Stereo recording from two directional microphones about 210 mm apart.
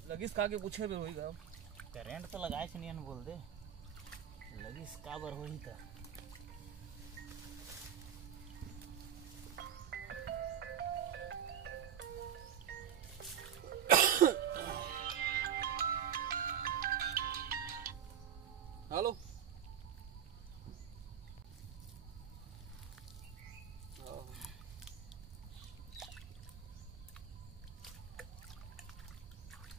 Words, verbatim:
लगीस का के पूछे बे होई गा करेंट तो लगाए छ नहीं बोल दे लगीस का बर होई त हेलो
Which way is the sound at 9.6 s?
50° right (ahead or behind).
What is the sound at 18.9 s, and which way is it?
Music, 45° right (ahead or behind).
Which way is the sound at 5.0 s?
5° right (ahead or behind).